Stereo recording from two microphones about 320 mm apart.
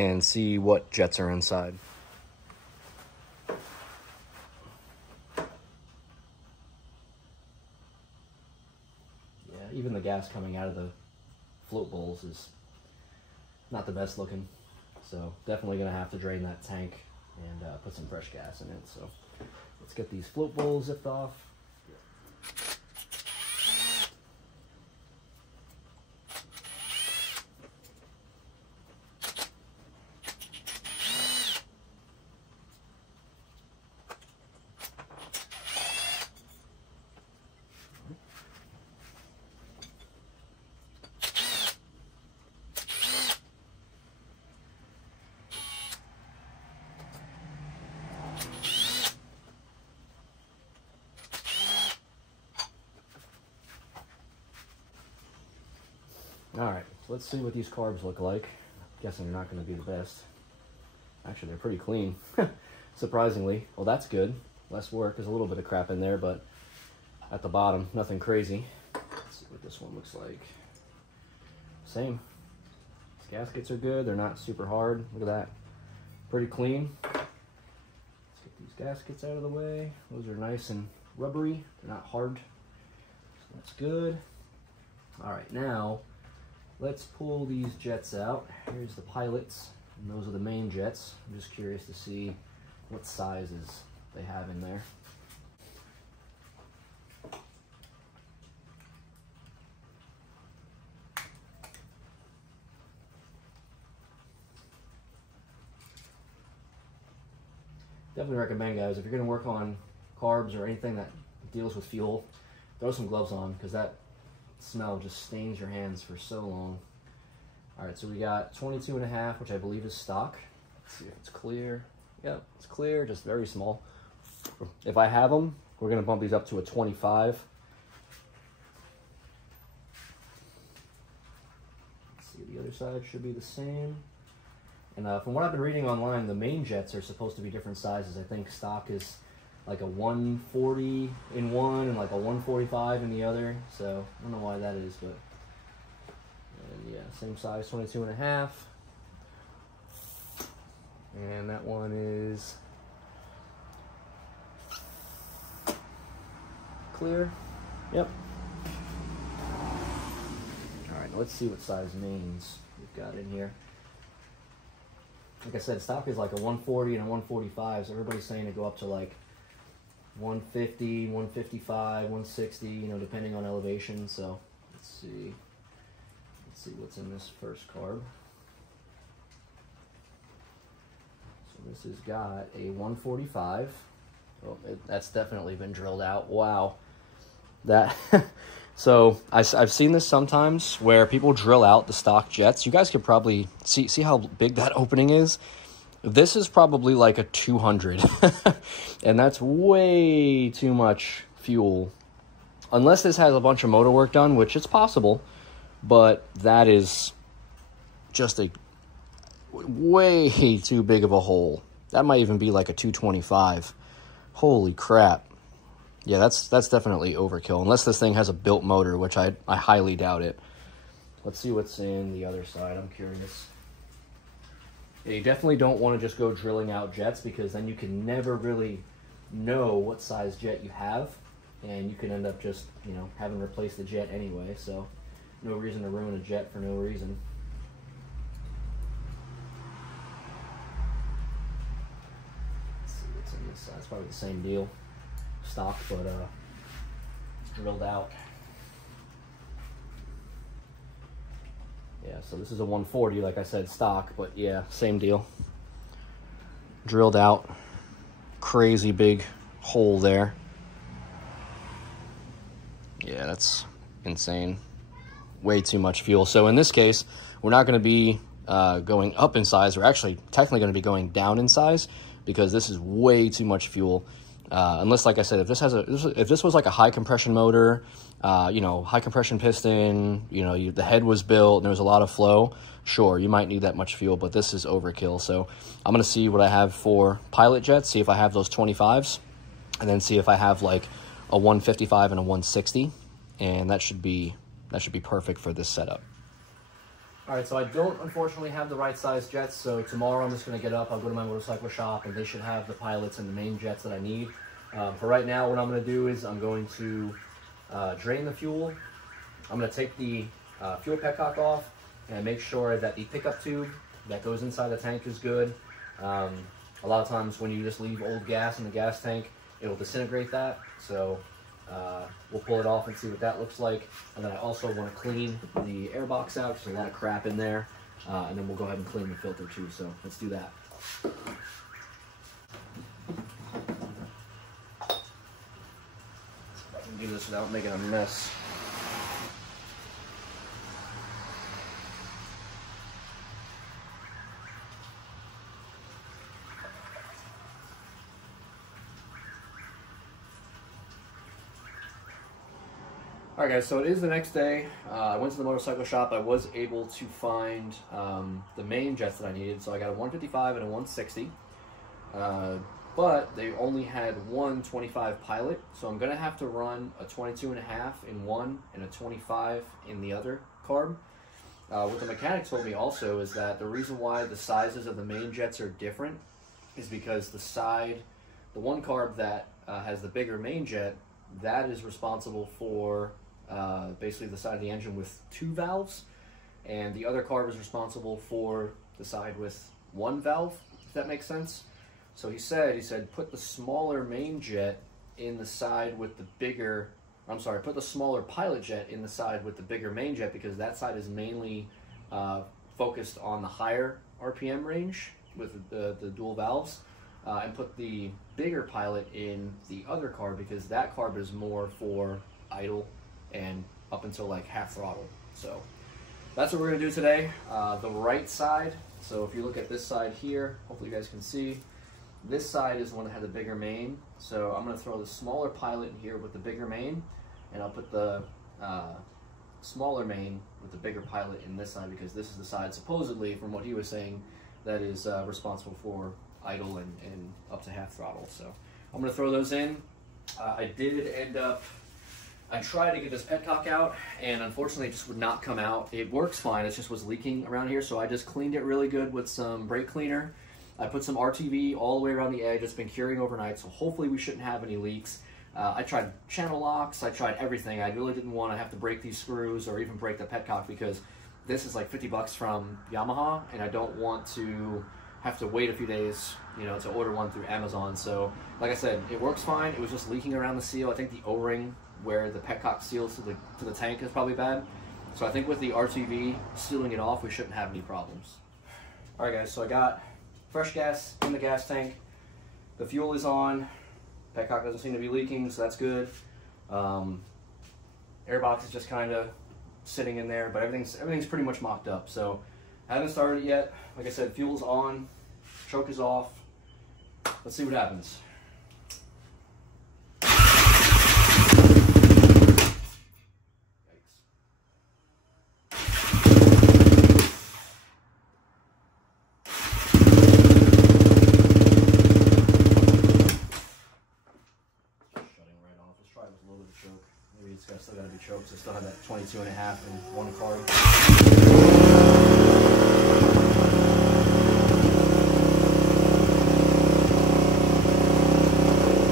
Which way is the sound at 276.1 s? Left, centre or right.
Centre.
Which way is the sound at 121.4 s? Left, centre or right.
Centre.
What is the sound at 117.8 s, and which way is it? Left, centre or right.
Speech, centre.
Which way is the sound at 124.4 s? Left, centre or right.
Centre.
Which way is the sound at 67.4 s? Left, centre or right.
Centre.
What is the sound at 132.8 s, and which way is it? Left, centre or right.
Speech, centre.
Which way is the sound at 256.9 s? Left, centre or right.
Centre.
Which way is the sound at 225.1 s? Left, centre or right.
Left.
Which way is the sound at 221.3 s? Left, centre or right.
Centre.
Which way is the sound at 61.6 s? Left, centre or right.
Centre.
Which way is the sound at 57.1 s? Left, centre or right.
Centre.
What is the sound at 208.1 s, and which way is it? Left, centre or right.
Speech, centre.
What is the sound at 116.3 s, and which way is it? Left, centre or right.
Speech, centre.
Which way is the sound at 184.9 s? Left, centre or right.
Centre.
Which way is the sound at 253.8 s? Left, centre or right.
Centre.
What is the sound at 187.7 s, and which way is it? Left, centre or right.
Speech, centre.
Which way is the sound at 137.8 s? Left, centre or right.
Centre.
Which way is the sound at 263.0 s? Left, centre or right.
Centre.